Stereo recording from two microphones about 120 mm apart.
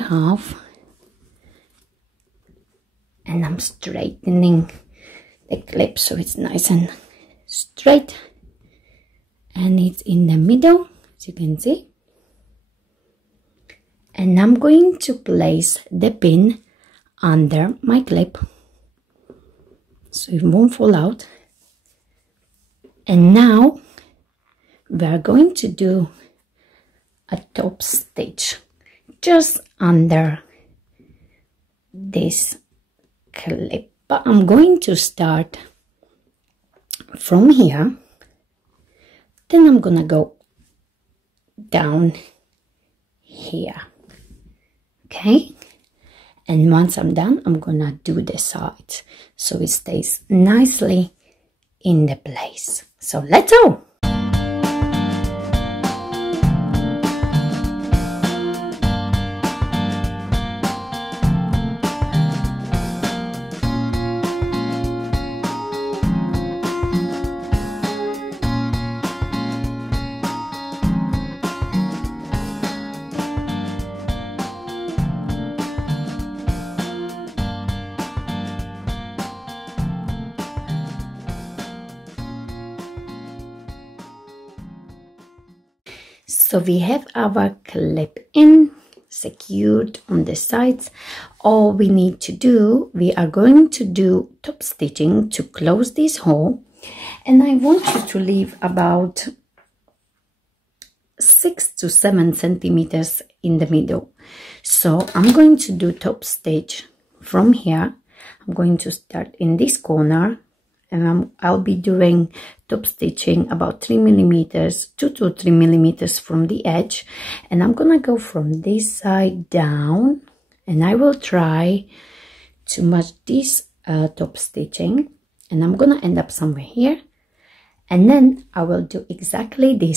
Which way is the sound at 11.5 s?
30° right (ahead or behind).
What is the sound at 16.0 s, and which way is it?
Speech, 70° right (ahead or behind).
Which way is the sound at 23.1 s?
60° right (ahead or behind).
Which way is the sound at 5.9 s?
50° right (ahead or behind).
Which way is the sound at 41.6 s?
50° right (ahead or behind).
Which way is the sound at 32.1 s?
10° left (ahead or behind).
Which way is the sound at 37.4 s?
25° right (ahead or behind).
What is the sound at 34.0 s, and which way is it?
Speech, 45° right (ahead or behind).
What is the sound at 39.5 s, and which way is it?
Speech, 55° right (ahead or behind).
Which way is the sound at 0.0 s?
55° right (ahead or behind).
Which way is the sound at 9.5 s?
45° right (ahead or behind).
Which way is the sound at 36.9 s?
60° right (ahead or behind).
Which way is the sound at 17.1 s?
60° right (ahead or behind).